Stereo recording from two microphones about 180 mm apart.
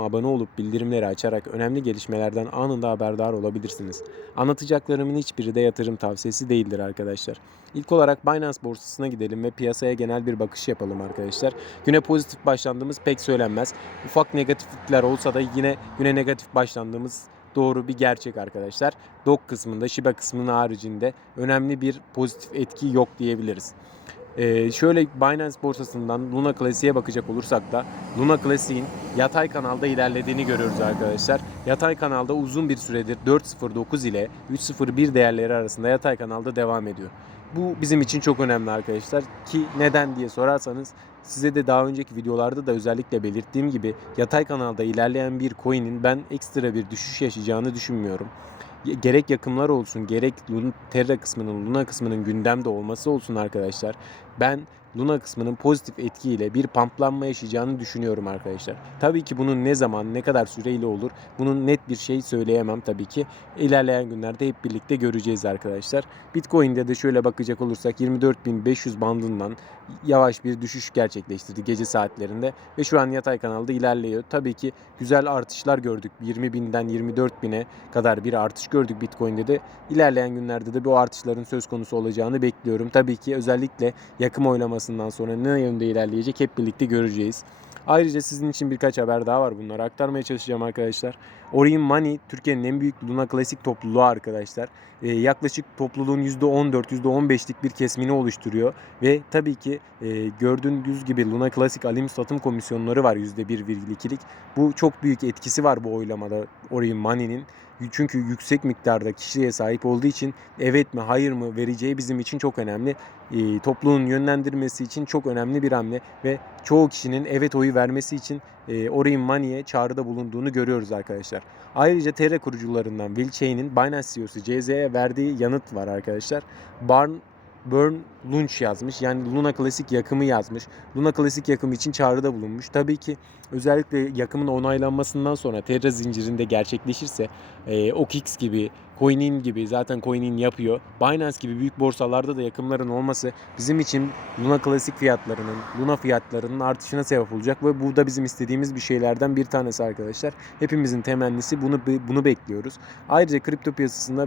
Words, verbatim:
Abone olup bildirimleri açarak önemli gelişmelerden anında haberdar olabilirsiniz. Anlatacaklarımın hiçbiri de yatırım tavsiyesi değildir arkadaşlar. İlk olarak Binance borsasına gidelim ve piyasaya genel bir bakış yapalım arkadaşlar. Güne pozitif başlandığımız pek söylenmez. Ufak negatiflikler olsa da yine güne negatif başlandığımız doğru bir gerçek arkadaşlar. D O G kısmında, Shiba kısmının haricinde önemli bir pozitif etki yok diyebiliriz. Ee, şöyle Binance borsasından Luna Classic'e bakacak olursak da Luna Classic'in yatay kanalda ilerlediğini görüyoruz arkadaşlar. Yatay kanalda uzun bir süredir dört nokta sıfır dokuz ile üç nokta sıfır bir değerleri arasında yatay kanalda devam ediyor. Bu bizim için çok önemli arkadaşlar ki neden diye sorarsanız size de daha önceki videolarda da özellikle belirttiğim gibi yatay kanalda ilerleyen bir coin'in ben ekstra bir düşüş yaşayacağını düşünmüyorum. Gerek yakımlar olsun, gerek Terra kısmının, Luna kısmının gündemde olması olsun arkadaşlar. Ben Luna kısmının pozitif etkiyle bir pamplanma yaşayacağını düşünüyorum arkadaşlar. Tabii ki bunun ne zaman, ne kadar süreyle olur, bunun net bir şey söyleyemem tabii ki. İlerleyen günlerde hep birlikte göreceğiz arkadaşlar. Bitcoin'de de şöyle bakacak olursak yirmi dört bin beş yüz bandından yavaş bir düşüş gerçekleştirdi gece saatlerinde ve şu an yatay kanalda ilerliyor. Tabii ki güzel artışlar gördük. yirmi binden yirmi dört bine kadar bir artış gördük Bitcoin'de de. İlerleyen günlerde de bu artışların söz konusu olacağını bekliyorum. Tabii ki özellikle yakım oylamasından sonra ne yönde ilerleyecek hep birlikte göreceğiz. Ayrıca sizin için birkaç haber daha var. Bunları aktarmaya çalışacağım arkadaşlar. Origin Money Türkiye'nin en büyük Luna Classic topluluğu arkadaşlar. Ee, yaklaşık topluluğun yüzde on dört yüzde on beşlik bir kesimini oluşturuyor. Ve tabii ki e, gördüğünüz gibi Luna Classic alım satım komisyonları var yüzde bir virgül ikilik. Bu çok büyük etkisi var bu oylamada Origin Money'nin. Çünkü yüksek miktarda kişiye sahip olduğu için evet mi hayır mı vereceği bizim için çok önemli. E, topluluğun yönlendirmesi için çok önemli bir hamle ve çoğu kişinin evet oyu vermesi için e, Origin Money'e çağrıda bulunduğunu görüyoruz arkadaşlar. Ayrıca Terra kurucularından Will Chain'in Binance C E O'su C Z'ye verdiği yanıt var arkadaşlar. Barn Burn Launch yazmış. Yani Luna Classic yakımı yazmış. Luna Classic yakımı için çağrıda bulunmuş. Tabii ki özellikle yakımın onaylanmasından sonra Terra zincirinde gerçekleşirse e, O K X gibi, Coinin gibi zaten Coinin yapıyor. Binance gibi büyük borsalarda da yakımların olması bizim için Luna Classic fiyatlarının, Luna fiyatlarının artışına sebep olacak ve bu da bizim istediğimiz bir şeylerden bir tanesi arkadaşlar. Hepimizin temennisi bunu bunu bekliyoruz. Ayrıca kripto piyasasında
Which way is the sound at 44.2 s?
25° left (ahead or behind).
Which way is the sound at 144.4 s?
15° left (ahead or behind).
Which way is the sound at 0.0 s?
35° left (ahead or behind).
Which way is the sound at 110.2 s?
15° left (ahead or behind).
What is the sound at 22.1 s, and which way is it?
Speech, 25° left (ahead or behind).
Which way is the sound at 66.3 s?
20° left (ahead or behind).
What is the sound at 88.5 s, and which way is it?
Speech, 25° left (ahead or behind).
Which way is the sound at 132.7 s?
20° left (ahead or behind).